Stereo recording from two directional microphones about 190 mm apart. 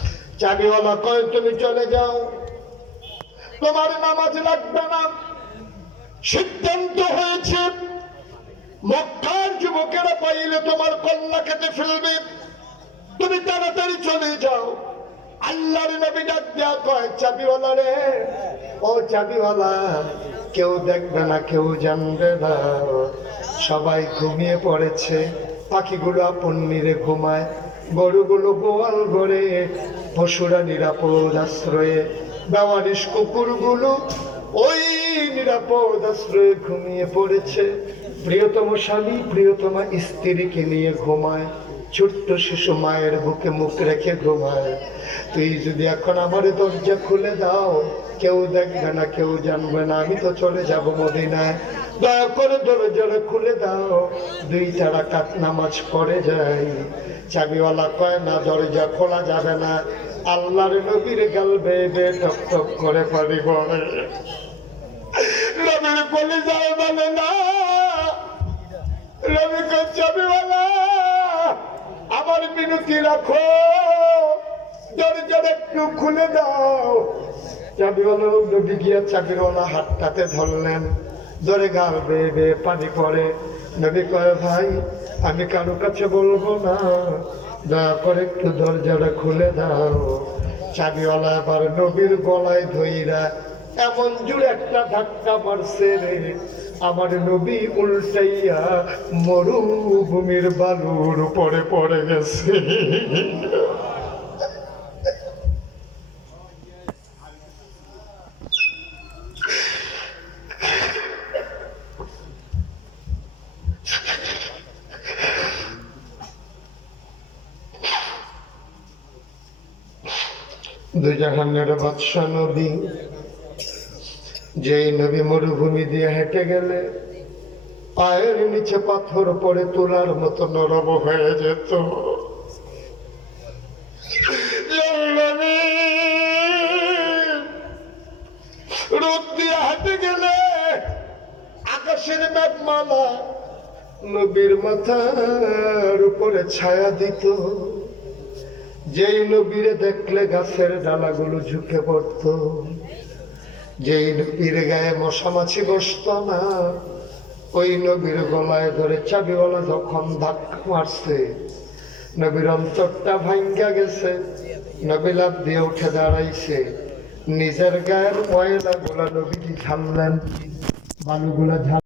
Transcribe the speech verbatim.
চাবিওয়ালা কয় তুমি চলে যাও, তোমার নামাজ লাগবে না। সিদ্ধান্ত হয়েছে মক্কার যুবকেরা পাইলে তোমার কল্লা কেটে ফেলবে, তুমি তাড়াতাড়ি চলে যাও। আল্লাহর নবী ডাক দেয়া কয় চাবিওয়ালা রে, ও চাবিওয়ালা, কেউ দেখবে না, কেউ জানবে না, সবাই ঘুমিয়ে পড়েছে। পাখিগুলো আপন নিরে ঘুমায়, গরুগুলো গোয়াল ঘরে, পশুরা নিরাপদ আশ্রয়ে, বেওয়ারিশ কুকুরগুলো ওই নিরাপদ আশ্রয়ে ঘুমিয়ে পড়েছে। প্রিয়তম স্বামী প্রিয়তমা স্ত্রীকে নিয়ে ঘুমায়, ছোট্ট শিশু মায়ের বুকে মুখ রেখে ঘুমায়। তুই যদি এখন আমার দরজা খুলে দাও, কেউ দেখবে না, কেউ জানবে না, আমি তো চলে যাব মদিনায়। দয়া করে দরজাটা খুলে দাও, দুইটা রাকাত নামাজ পড়ে যাই। চাবিওয়ালা কয় না, দরজা খোলা যাবে না, আল্লাহর নবীর গাল বেয়ে বেয়ে টক টক করে পানি পড়ে। নবীর কলিজায় বলে না, নবী কয় চাবিওয়ালা আমার বিনতি রাখো, দরজাটা একটু খুলে দাও। চাবিওয়ালা নবী গিয়া চাবিওয়ালা হাতটাতে ধরলেন, ধরে গাল বেয়ে বেয়ে পানি পড়ে। নবী কয় ভাই আমি কারো কাছে বলবো না, দয়া করে একটু দরজাটা খুলে দাও। চাবিওয়ালা আবার নবীর গলায় ধইরা এমন জোরে একটা ধাক্কা মারছে রে, আমার নবী উল্টাইয়া মরুভূমির বালুর উপরে পড়ে গেছে। দুই জাহানের বাদশা নবী, যেই নবী মরুভূমি দিয়ে হেঁটে গেলে পায়ের নিচে পাথর পড়ে তোলার মতো নরম হয়ে যেত। রোদ দিয়ে হেঁটে গেলে আকাশের মেঘমালা নবীর মাথার উপরে ছায়া দিত। যেই নবীরে দেখলে গাছের ডালাগুলো ঝুঁকে পড়ত, যেই নবীর গায়ে মশা মাছি বসত না, ওই নবীর গলায় ধরে চাবিওয়ালা যখন ধাক্কা মারছে, নবীর অন্তরটা ভাঙ্গা গেছে। নবী লাফ দিয়ে উঠে দাঁড়াইছে, নিজের গায়ের ময়লা গুলা নবীজি ঝাড়লেন, বালুগুলা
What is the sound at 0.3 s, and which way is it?
A man's voice, 40° left (ahead or behind).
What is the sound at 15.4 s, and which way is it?
A man's voice, 40° left (ahead or behind).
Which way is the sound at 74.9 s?
40° left (ahead or behind).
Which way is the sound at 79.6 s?
40° left (ahead or behind).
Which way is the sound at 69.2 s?
40° left (ahead or behind).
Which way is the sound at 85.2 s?
40° left (ahead or behind).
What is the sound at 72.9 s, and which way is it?
A man's voice, 40° left (ahead or behind).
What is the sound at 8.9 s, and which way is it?
A man's voice, 40° left (ahead or behind).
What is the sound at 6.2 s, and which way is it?
A man's voice, 40° left (ahead or behind).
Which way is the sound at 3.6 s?
40° left (ahead or behind).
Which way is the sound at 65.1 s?
40° left (ahead or behind).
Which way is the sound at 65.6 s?
40° left (ahead or behind).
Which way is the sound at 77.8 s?
40° left (ahead or behind).